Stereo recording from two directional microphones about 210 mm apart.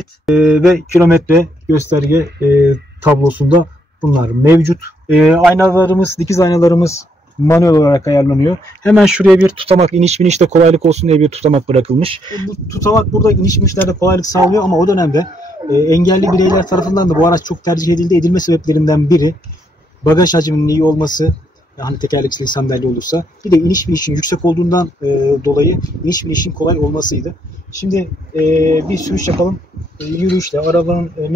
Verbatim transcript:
e, ve kilometre gösterge e, tablosunda bunlar mevcut. E, aynalarımız, dikiz aynalarımız manuel olarak ayarlanıyor. Hemen şuraya bir tutamak, iniş binişte kolaylık olsun diye bir tutamak bırakılmış. Bu tutamak burada iniş binişlerde kolaylık sağlıyor ama o dönemde e, engelli bireyler tarafından da bu araç çok tercih edildi. Edilme sebeplerinden biri bagaj hacminin iyi olması, yani tekerlekli sandalye olursa, bir de iniş binişin yüksek olduğundan e, dolayı iniş binişin kolay olmasıydı. Şimdi e, bir sürüş yapalım. E, yürüyüşle arabanın e,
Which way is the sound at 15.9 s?
15° left (ahead or behind).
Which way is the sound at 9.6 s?
30° right (ahead or behind).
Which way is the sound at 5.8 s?
10° left (ahead or behind).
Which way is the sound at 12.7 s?
15° left (ahead or behind).